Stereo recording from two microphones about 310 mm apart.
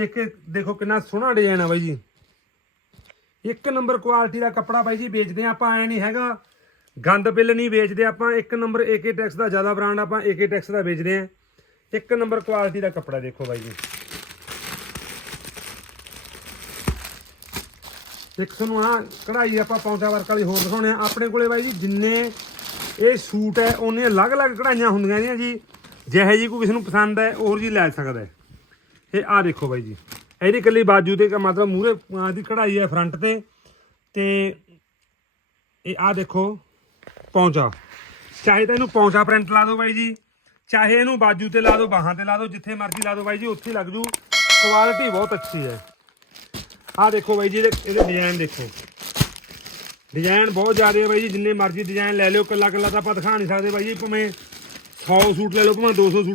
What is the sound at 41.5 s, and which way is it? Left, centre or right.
A man's voice, left.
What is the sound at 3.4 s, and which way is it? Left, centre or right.
A man's voice, centre.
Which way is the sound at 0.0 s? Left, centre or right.
Centre.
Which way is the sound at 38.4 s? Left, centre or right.
Right.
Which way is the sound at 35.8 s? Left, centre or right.
Centre.